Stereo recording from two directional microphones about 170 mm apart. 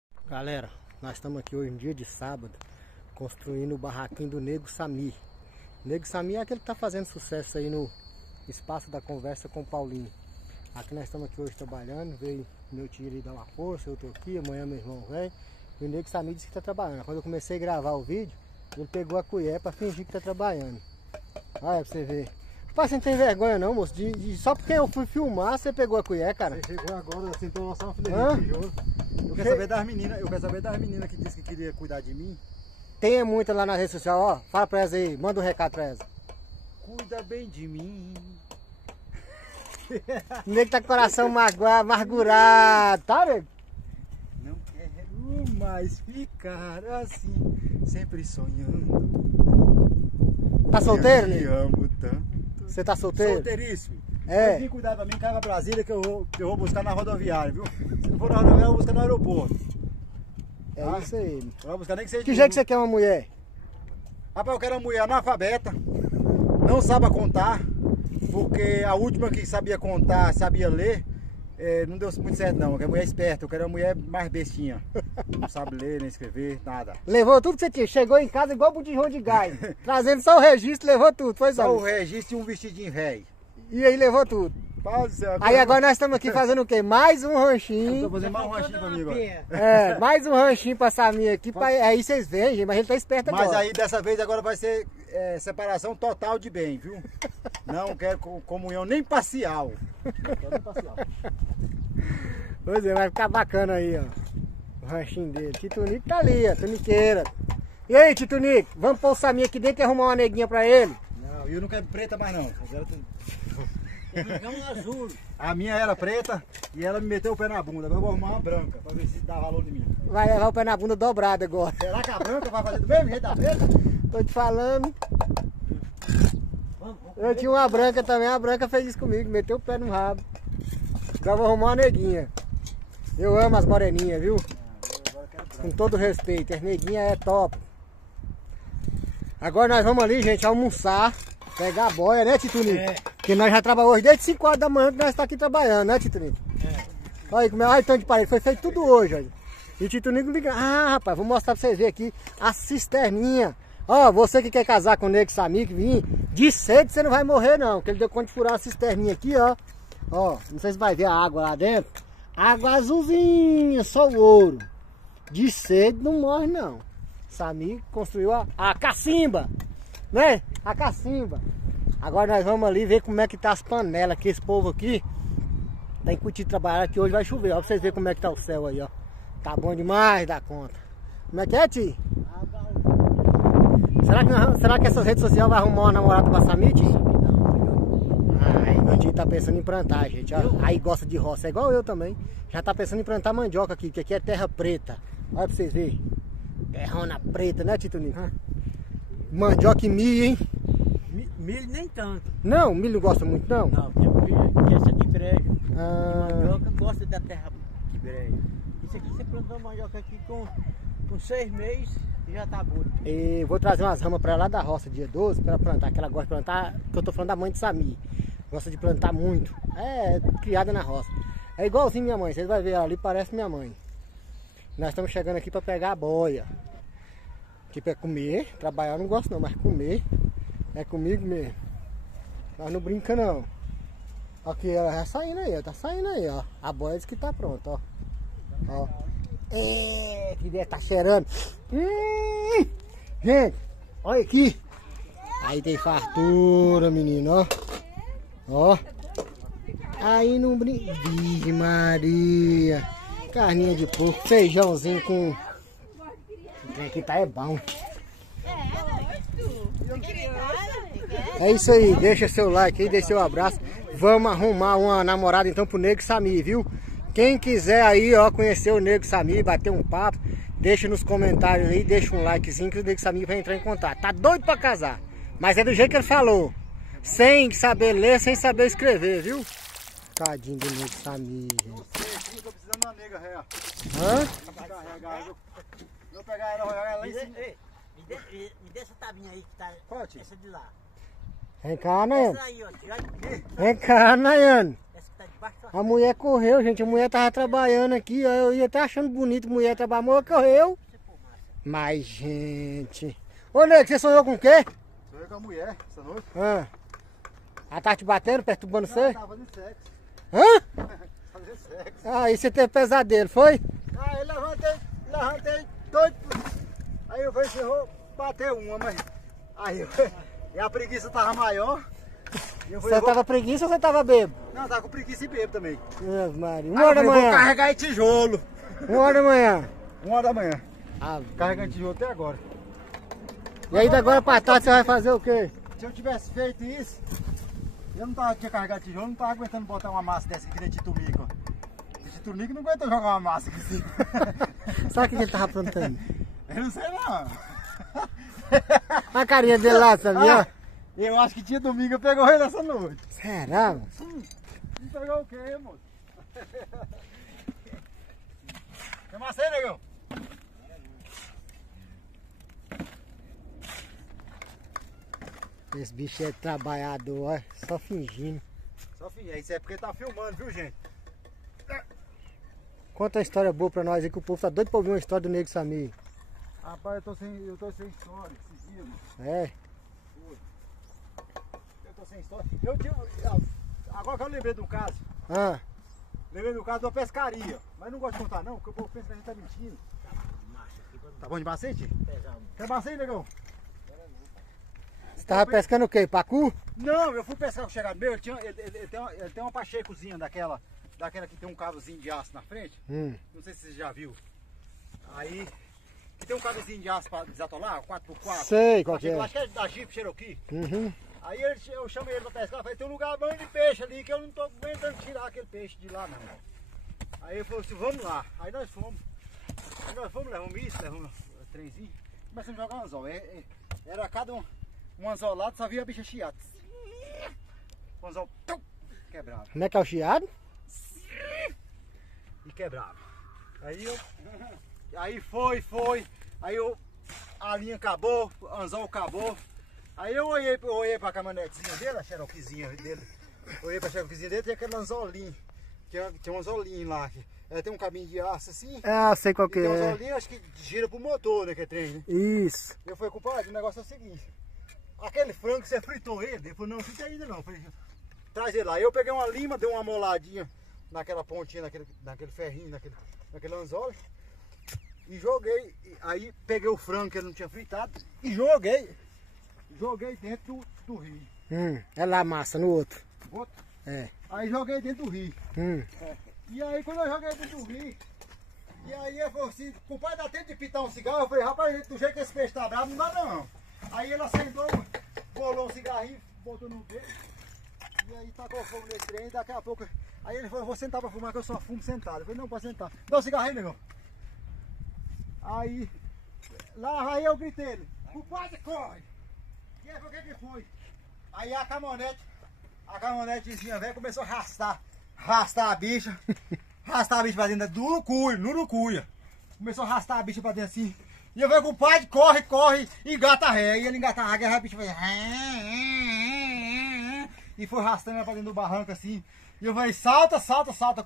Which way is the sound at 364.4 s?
60° right (ahead or behind).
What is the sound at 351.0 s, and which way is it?
A man's voice, 50° left (ahead or behind).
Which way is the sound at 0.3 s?
5° left (ahead or behind).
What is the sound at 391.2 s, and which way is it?
Speech, centre (ahead or behind).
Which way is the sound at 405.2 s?
10° left (ahead or behind).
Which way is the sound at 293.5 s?
15° left (ahead or behind).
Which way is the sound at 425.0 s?
10° right (ahead or behind).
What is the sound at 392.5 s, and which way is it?
Speech, 15° left (ahead or behind).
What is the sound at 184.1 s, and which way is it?
Speech, 10° left (ahead or behind).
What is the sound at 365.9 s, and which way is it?
Speech, 25° right (ahead or behind).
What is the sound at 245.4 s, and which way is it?
Speech, 60° left (ahead or behind).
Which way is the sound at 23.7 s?
25° left (ahead or behind).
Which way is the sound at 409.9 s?
10° right (ahead or behind).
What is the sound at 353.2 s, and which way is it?
Speech, 20° right (ahead or behind).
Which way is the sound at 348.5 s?
10° right (ahead or behind).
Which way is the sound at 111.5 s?
65° left (ahead or behind).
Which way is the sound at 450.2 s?
90° right.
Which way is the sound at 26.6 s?
20° right (ahead or behind).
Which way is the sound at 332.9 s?
70° left (ahead or behind).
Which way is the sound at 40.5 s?
20° left (ahead or behind).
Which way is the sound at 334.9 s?
15° right (ahead or behind).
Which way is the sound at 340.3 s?
25° left (ahead or behind).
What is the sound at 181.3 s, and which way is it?
Speech, 20° left (ahead or behind).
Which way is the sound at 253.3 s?
90° left.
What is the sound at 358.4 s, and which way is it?
Chop, 10° left (ahead or behind).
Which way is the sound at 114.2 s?
50° left (ahead or behind).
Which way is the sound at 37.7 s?
45° right (ahead or behind).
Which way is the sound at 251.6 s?
90° left.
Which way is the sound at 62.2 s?
20° left (ahead or behind).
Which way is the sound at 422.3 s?
10° right (ahead or behind).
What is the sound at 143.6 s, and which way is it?
Speech, 20° left (ahead or behind).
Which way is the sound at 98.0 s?
5° right (ahead or behind).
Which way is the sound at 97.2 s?
15° left (ahead or behind).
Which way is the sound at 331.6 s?
Centre (ahead or behind).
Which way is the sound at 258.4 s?
65° right (ahead or behind).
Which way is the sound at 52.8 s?
15° left (ahead or behind).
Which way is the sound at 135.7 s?
10° left (ahead or behind).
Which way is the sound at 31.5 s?
20° right (ahead or behind).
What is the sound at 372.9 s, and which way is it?
Speech, 5° right (ahead or behind).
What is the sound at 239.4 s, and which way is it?
Speech, 20° left (ahead or behind).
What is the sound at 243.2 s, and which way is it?
Speech, 15° right (ahead or behind).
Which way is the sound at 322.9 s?
Centre (ahead or behind).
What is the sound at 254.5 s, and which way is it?
Speech, 30° left (ahead or behind).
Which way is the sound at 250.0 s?
85° left.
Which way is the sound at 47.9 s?
Centre (ahead or behind).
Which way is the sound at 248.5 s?
75° left (ahead or behind).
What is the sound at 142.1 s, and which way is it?
Speech, 20° left (ahead or behind).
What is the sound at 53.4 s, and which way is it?
Speech, 10° right (ahead or behind).